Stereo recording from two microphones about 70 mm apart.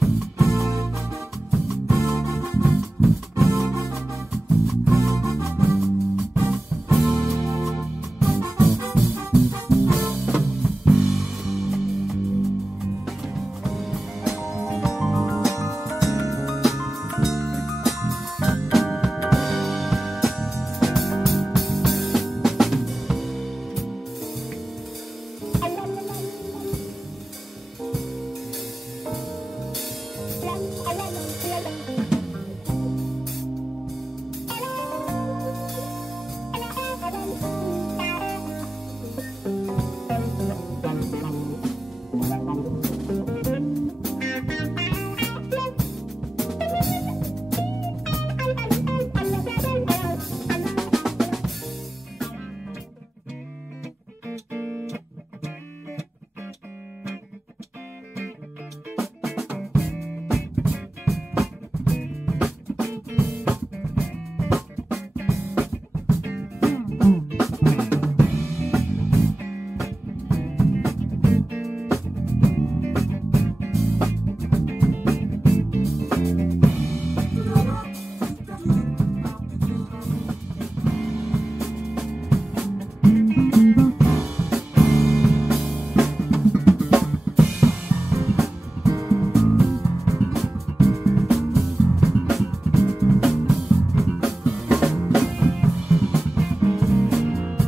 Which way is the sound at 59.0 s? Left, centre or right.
Centre.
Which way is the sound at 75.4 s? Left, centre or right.
Right.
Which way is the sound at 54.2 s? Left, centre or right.
Right.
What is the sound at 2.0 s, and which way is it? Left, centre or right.
Music, right.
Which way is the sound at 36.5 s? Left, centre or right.
Centre.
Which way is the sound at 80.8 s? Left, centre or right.
Centre.